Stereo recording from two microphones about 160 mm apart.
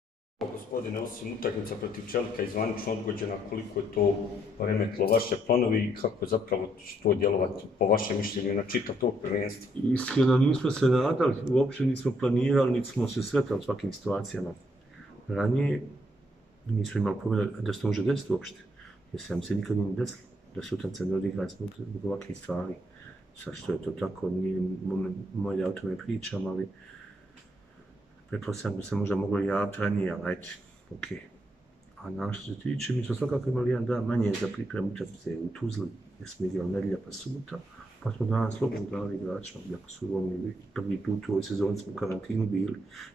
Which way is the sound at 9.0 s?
45° left (ahead or behind).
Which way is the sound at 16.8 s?
5° left (ahead or behind).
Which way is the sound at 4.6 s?
70° left (ahead or behind).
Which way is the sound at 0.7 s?
65° left (ahead or behind).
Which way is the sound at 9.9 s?
5° left (ahead or behind).